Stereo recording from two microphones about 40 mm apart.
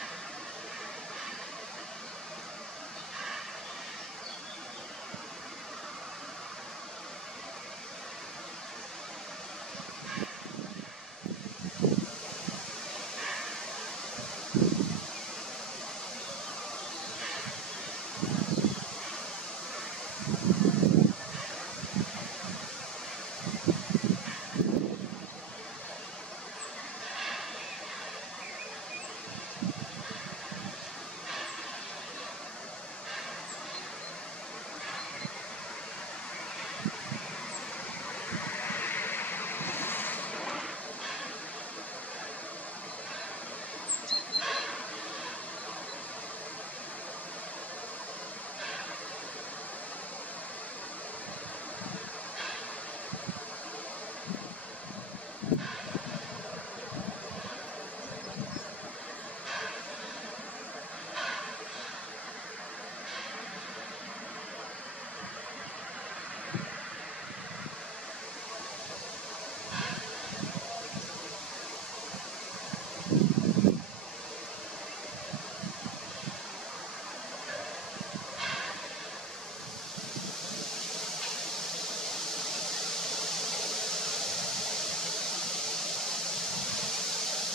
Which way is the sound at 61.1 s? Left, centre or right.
Centre.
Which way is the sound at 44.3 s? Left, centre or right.
Centre.